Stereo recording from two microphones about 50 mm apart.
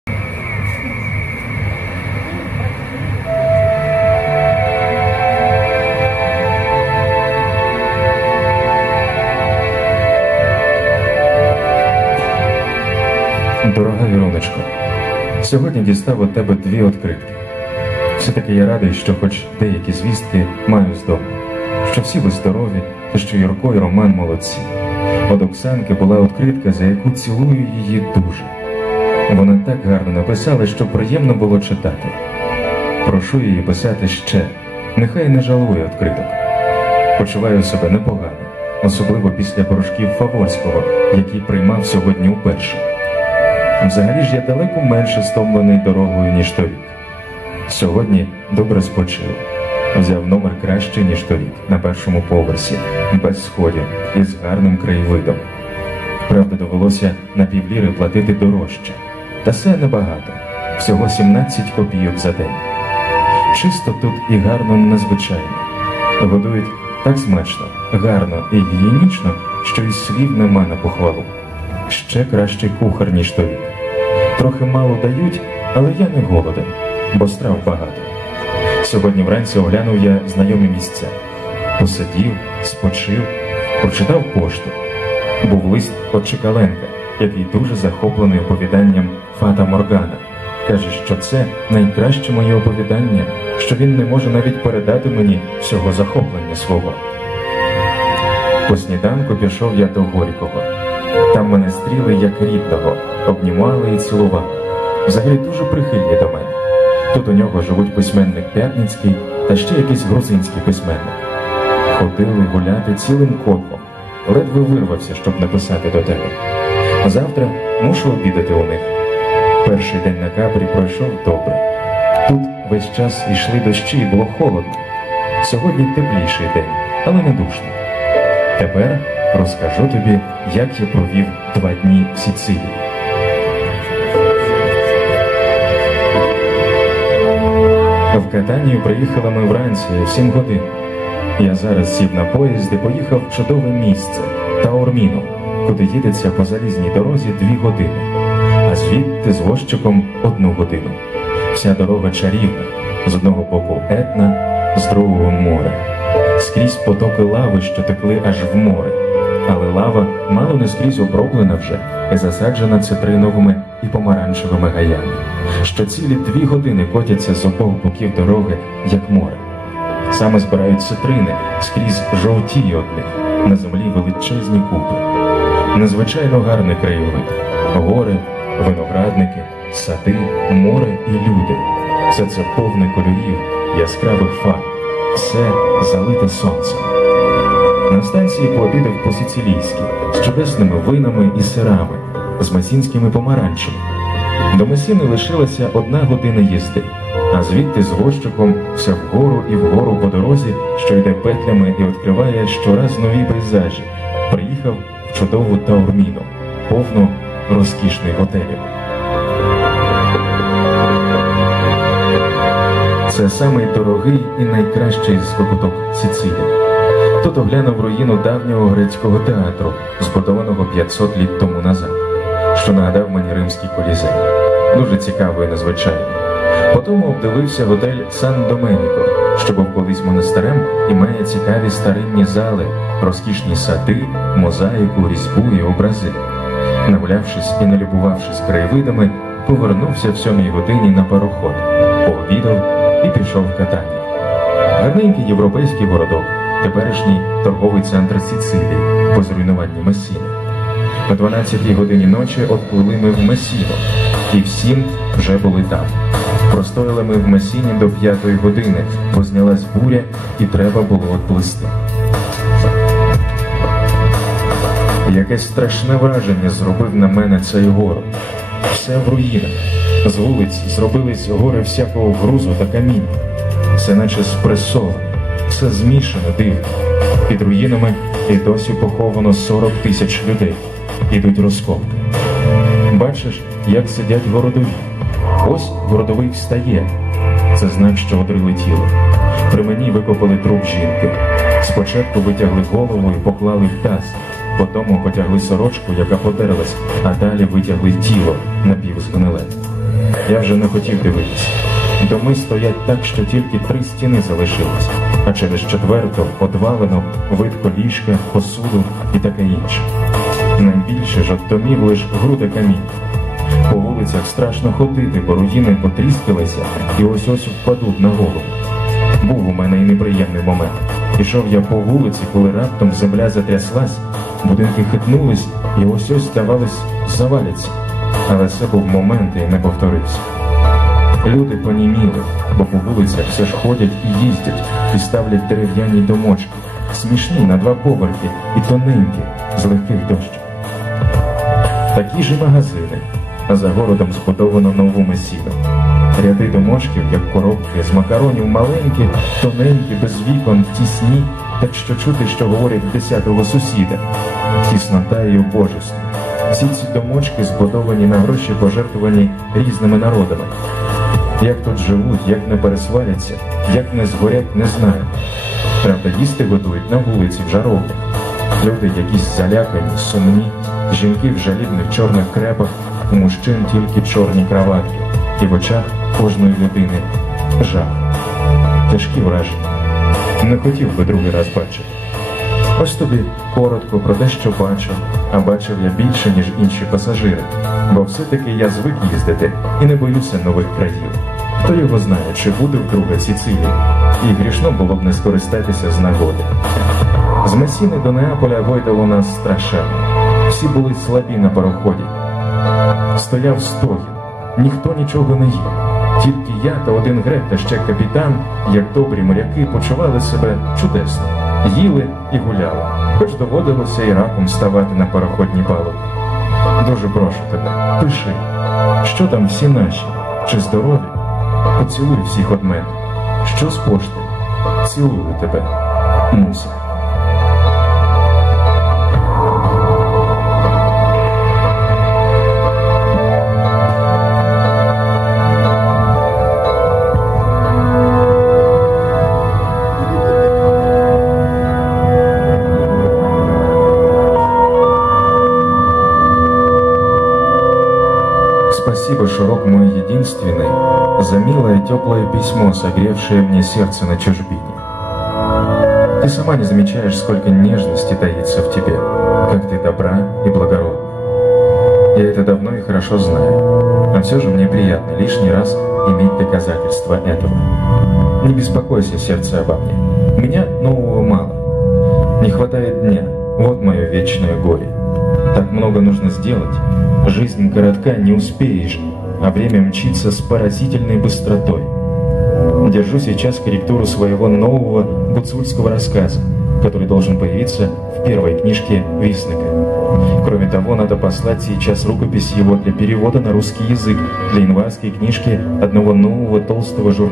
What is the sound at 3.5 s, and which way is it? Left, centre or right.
Music, left.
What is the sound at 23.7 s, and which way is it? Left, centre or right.
Speech, left.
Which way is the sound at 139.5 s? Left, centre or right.
Left.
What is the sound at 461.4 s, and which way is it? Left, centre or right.
Music, left.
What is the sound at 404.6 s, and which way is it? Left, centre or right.
Speech, left.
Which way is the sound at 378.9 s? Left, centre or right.
Left.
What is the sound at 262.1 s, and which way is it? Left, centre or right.
Music, left.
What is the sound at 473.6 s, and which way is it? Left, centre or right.
Music, left.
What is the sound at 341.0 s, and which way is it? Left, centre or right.
Music, left.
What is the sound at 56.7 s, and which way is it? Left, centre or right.
Speech, left.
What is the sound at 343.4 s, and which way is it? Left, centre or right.
A man's voice, left.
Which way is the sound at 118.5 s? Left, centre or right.
Left.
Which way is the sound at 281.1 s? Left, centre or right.
Left.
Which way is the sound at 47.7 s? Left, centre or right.
Left.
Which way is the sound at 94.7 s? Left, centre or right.
Left.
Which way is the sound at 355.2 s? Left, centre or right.
Left.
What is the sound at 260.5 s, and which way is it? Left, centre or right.
A man's voice, left.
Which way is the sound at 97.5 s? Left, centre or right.
Left.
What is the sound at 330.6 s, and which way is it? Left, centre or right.
Music, left.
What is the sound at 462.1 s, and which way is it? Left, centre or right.
Speech, left.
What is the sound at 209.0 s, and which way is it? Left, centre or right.
Music, left.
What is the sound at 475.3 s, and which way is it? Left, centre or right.
Speech, left.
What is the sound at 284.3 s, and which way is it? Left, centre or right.
A man's voice, left.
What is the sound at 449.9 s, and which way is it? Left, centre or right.
Speech, left.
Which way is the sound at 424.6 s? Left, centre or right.
Left.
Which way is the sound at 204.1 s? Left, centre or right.
Left.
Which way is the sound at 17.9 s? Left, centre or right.
Left.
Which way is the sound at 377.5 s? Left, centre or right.
Left.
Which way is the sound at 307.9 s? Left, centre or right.
Left.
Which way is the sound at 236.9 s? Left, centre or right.
Left.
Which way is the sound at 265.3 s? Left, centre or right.
Left.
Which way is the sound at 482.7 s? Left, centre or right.
Left.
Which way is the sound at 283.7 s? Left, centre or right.
Left.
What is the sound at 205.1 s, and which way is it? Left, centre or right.
Speech, left.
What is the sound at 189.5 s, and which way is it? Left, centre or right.
Speech, left.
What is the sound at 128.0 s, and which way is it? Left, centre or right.
Speech, left.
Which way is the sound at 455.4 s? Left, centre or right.
Left.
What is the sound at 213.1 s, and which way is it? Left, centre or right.
Speech, left.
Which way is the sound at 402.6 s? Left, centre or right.
Left.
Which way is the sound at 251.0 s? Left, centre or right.
Left.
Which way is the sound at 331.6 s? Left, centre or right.
Left.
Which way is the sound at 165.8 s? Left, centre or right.
Left.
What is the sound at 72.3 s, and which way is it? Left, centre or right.
Speech, left.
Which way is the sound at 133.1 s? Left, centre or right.
Left.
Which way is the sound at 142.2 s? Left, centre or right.
Left.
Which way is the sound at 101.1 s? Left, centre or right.
Left.